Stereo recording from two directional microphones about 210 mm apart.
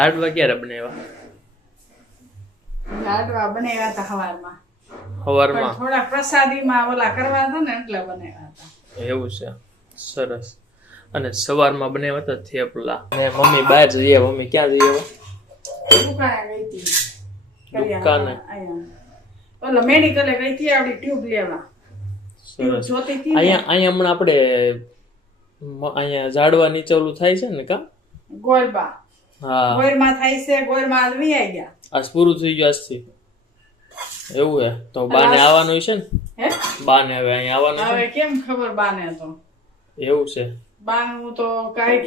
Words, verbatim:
લાડવા ક્યારે બનાવ્યા? લાડવા બનાવ્યા હતા સવારમાં. સવારમાં થોડા પ્રસાદીમાં ઓલા કરવા હતા ને એટલે બનાવ્યા હતા. એવું છે, સરસ. અને સવારમાં બનાવ્યા હતા થેપલા. ને મમ્મી બહાર જઈએ. મમ્મી ક્યાં જઈએ? દુકાને ગઈ હતી. દુકાને ઓલા મેડિકલે ગઈ હતી આપડી ટ્યુબ લેવા. સરસ. અહીંયા અહીંયા હમણાં આપણે અહીંયા ઝાડવા નીચે ઓલું થાય છે ને કા ગોરબા? હા, ગોરમાં થાય છે. ગોરમાં આવી આવી ગયા. આજ પૂરું થઈ ગયું આજથી. એવું હે? તો બાને આવવાનું છે ને? હે, બાને હવે અહીંયા આવવાનું છે. હવે કેમ ખબર બાને? તો એવું છે, બાનું તો કાઈ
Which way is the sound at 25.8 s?
25° left (ahead or behind).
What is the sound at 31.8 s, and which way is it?
Speech, 25° left (ahead or behind).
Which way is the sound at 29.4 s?
25° left (ahead or behind).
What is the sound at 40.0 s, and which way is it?
Speech, 25° left (ahead or behind).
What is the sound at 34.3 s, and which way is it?
Speech, 25° left (ahead or behind).